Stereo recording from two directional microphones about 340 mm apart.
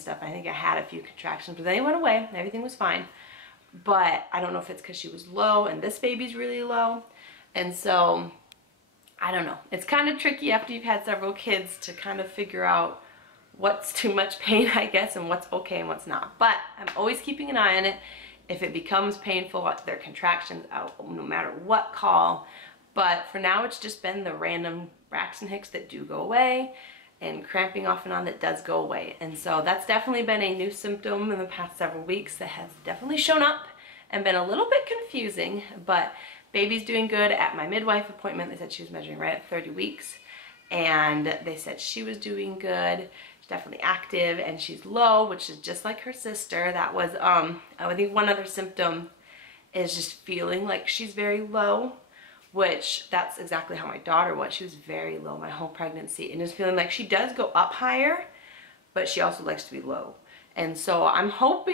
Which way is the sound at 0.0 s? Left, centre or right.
Centre.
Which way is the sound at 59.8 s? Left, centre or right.
Centre.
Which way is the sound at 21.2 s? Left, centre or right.
Centre.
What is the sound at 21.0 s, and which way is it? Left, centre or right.
Speech, centre.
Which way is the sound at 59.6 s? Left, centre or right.
Centre.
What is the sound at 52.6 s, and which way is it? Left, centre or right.
Speech, centre.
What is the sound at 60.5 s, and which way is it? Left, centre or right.
Speech, centre.